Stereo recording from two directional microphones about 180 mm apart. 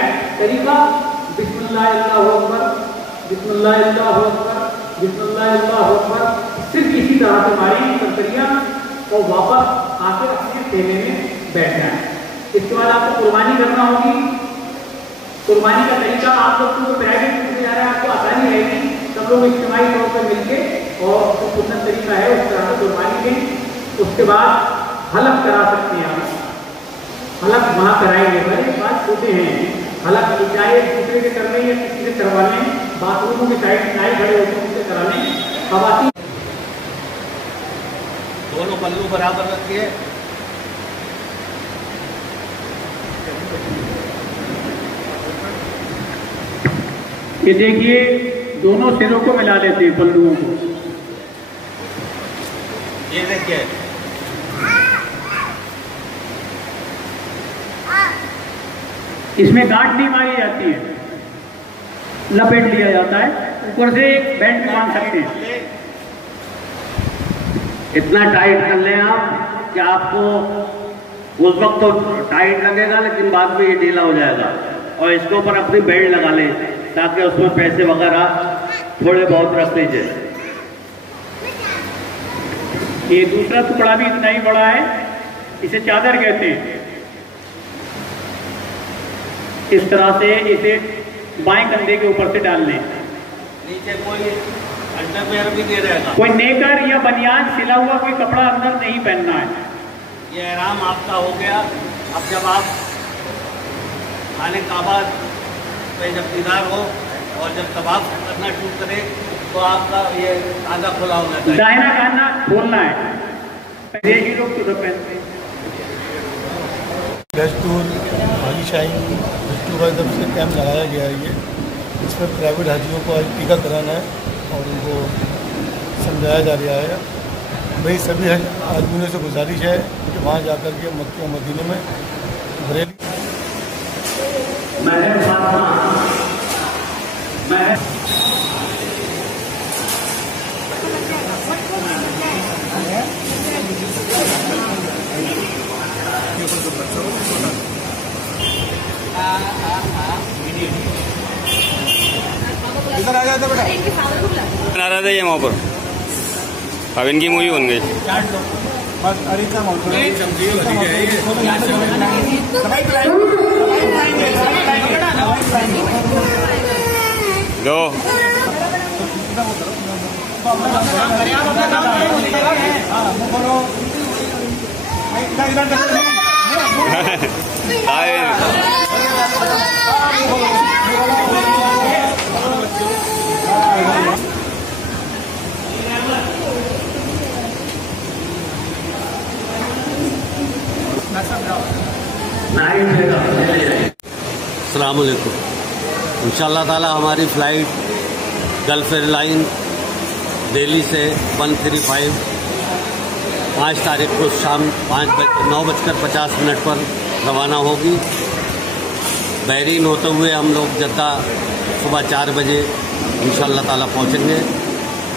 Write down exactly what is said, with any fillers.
तरीका बिस्मिल्लाह अल्लाहु अकबर, बिस्मिल्लाह अल्लाहु अकबर, बिस्मिल्लाह अल्लाहु अकबर। सिर्फ इसी तरह से हमारी प्रक्रिया और वापस आकर अपने खेमे में बैठ जाए। इसके बाद आपको कुर्बानी करना होगी। कुर्बानी का तरीका आप लोग को प्राइवेट में जा रहे हैं, आपको आसानी रहेगी। सब लोग इज्तिमाई तौर पर मिलके और जो सुन्नत तरीका है उस तरह से कुर्बानी दें। उसके बाद हलफ करा सकते हैं आप, हलफ वहाँ कराएंगे। भले बात छोटे हैं, हलफ चाहे दूसरे के कर लें या किसी से करवा लें, बाथरूमों के साइड नाई खड़े होते हैं उनसे करा लें। खवातीन दोनों पल्लू बराबर रखिए। ये देखिए दोनों सिरों को मिला लेते हैं, पल्लुओं को। ये देखिए इसमें गांठ नहीं मारी जाती है, लपेट लिया जाता है, ऊपर से एक बैंड भी बांध सकते हैं। इतना टाइट कर लें आप कि आपको उस वक्त तो टाइट लगेगा लेकिन बाद में ये ढीला हो जाएगा। और इसके ऊपर अपनी बेल्ट लगा लें ताकि उसमें पैसे वगैरह थोड़े बहुत रख लीजिए। ये दूसरा टुकड़ा भी इतना ही बड़ा है, इसे चादर कहते हैं। इस तरह से इसे बाएं कंधे के ऊपर से डाल लें। नीचे कोई अंडरवेयर भी दे रहेगा, कोई नेकर या बनियान सिला हुआ कोई कपड़ा अंदर नहीं पहनना है। ये आराम आपका हो गया। अब जब आप खाने काबा पे जब दीदार हो और जब तवाफ करना शुरू करें तो आपका ये ताज़ा खुला होना चाहिए, दाहिना खाना खोलना है। अंग्रेजी लोग तो पहनते हैं। टूर हाजी शाही टूर की तरफ से कैंप लगाया गया है। ये इसमें प्राइवेट हाजियों को आज टीका कराना है और उनको समझाया जा रहा है। भाई सभी आदमियों से गुजारिश है कि वहाँ जाकर के मक्के और मदीने में बरेली मैं मैं इधर आ जाता बेटा, नाराज है ये वहाँ पर। अब इनकी मूवी बन गई। दो अस्सलाम वालेकुम। इंशाअल्लाह ताला हमारी फ़्लाइट गल्फ एयरलाइन दिल्ली से वन थ्री फाइव पाँच तारीख को शाम पाँच बज नौ बजकर पचास मिनट पर रवाना होगी। बहरीन होते हुए हम लोग जद्दा सुबह चार बजे इंशाअल्लाह ताला पहुँचेंगे।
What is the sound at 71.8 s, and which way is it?
A man's voice, 55° right (ahead or behind).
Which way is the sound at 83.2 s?
45° right (ahead or behind).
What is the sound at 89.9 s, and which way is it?
Speech, 50° right (ahead or behind).